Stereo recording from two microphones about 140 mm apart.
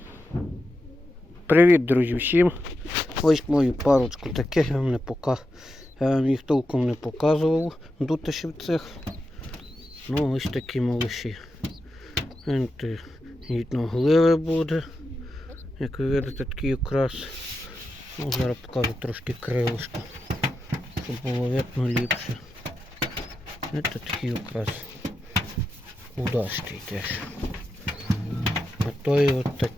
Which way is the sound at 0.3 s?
25° left (ahead or behind).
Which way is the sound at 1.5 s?
15° right (ahead or behind).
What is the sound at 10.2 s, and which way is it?
Speech, centre (ahead or behind).